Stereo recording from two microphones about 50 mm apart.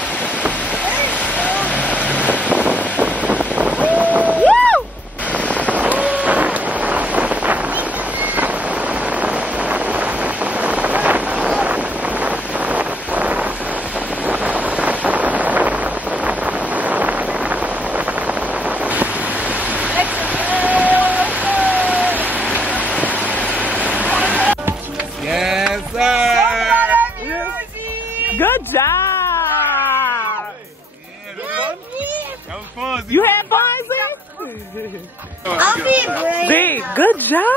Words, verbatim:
Good job! Yeah, that, that was fun. You had fun, Z? I'll be great. Z, good job.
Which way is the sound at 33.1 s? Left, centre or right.
Left.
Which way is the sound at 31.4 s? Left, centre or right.
Right.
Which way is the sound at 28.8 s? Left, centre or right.
Left.